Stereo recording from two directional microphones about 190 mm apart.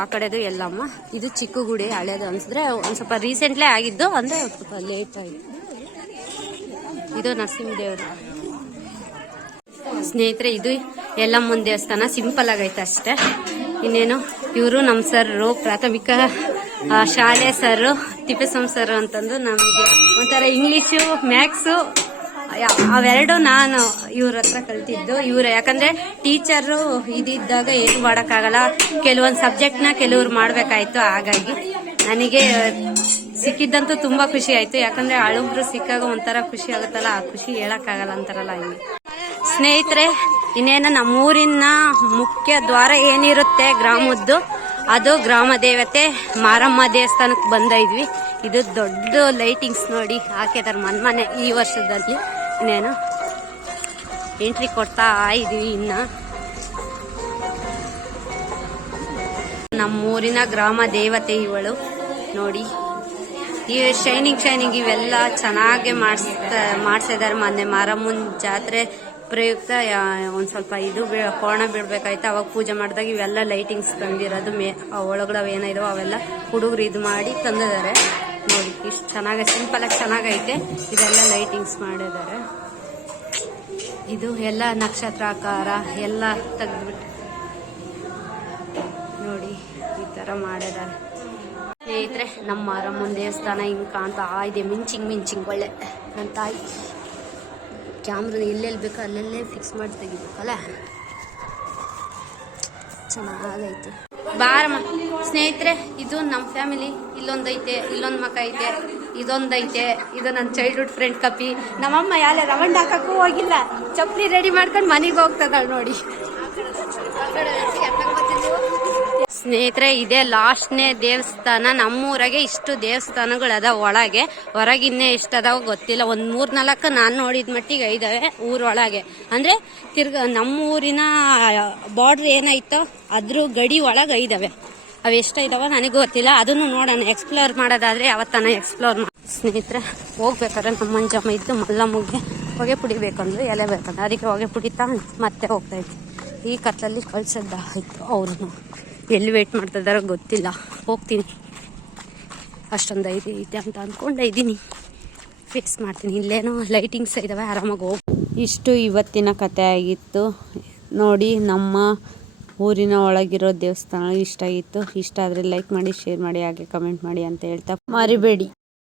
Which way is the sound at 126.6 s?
15° left (ahead or behind).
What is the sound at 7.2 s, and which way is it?
A woman's voice, 5° left (ahead or behind).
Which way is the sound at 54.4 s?
10° left (ahead or behind).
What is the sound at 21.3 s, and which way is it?
A woman's voice, 5° left (ahead or behind).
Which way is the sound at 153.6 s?
Centre (ahead or behind).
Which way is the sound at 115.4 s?
15° right (ahead or behind).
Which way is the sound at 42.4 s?
10° left (ahead or behind).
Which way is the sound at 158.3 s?
30° right (ahead or behind).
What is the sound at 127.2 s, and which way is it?
A woman's voice, 25° left (ahead or behind).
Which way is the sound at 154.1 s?
10° left (ahead or behind).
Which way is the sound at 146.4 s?
20° left (ahead or behind).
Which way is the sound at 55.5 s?
20° left (ahead or behind).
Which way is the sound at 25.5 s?
5° left (ahead or behind).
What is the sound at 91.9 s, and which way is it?
A woman's voice, 5° left (ahead or behind).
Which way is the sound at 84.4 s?
5° left (ahead or behind).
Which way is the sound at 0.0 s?
10° left (ahead or behind).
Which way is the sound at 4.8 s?
25° left (ahead or behind).